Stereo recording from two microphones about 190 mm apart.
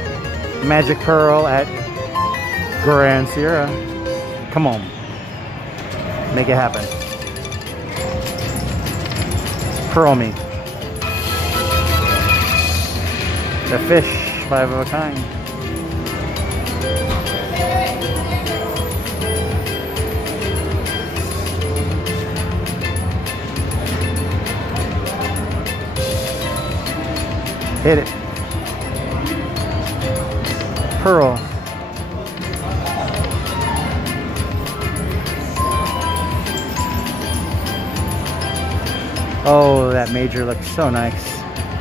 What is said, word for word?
Magic Pearl at Grand Sierra. Come on. Make it happen. Pearl me. The fish, five of a kind. Hit it. Pearl. Oh, that major looks so nice.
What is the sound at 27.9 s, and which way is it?
Speech, 15° right (ahead or behind).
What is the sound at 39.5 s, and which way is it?
Speech, 10° right (ahead or behind).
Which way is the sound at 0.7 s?
15° right (ahead or behind).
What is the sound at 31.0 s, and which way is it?
Speech, 15° right (ahead or behind).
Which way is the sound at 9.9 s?
15° right (ahead or behind).